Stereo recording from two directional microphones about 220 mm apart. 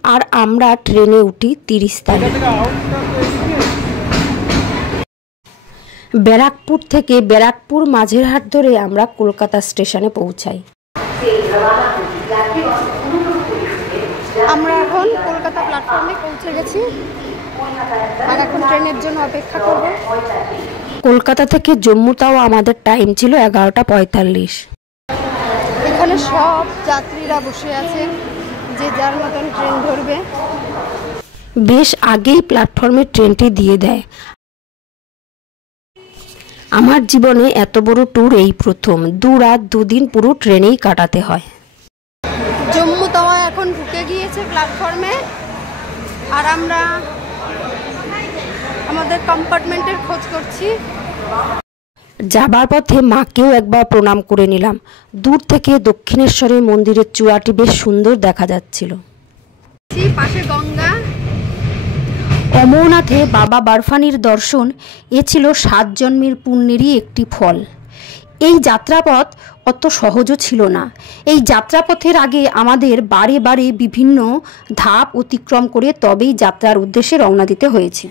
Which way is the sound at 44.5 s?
5° left (ahead or behind).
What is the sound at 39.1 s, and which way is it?
Speech, 40° left (ahead or behind).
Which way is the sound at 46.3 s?
Centre (ahead or behind).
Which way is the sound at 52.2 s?
45° left (ahead or behind).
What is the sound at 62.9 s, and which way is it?
A woman's voice, 50° left (ahead or behind).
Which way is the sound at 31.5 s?
55° left (ahead or behind).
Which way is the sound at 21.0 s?
45° left (ahead or behind).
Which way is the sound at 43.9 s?
Centre (ahead or behind).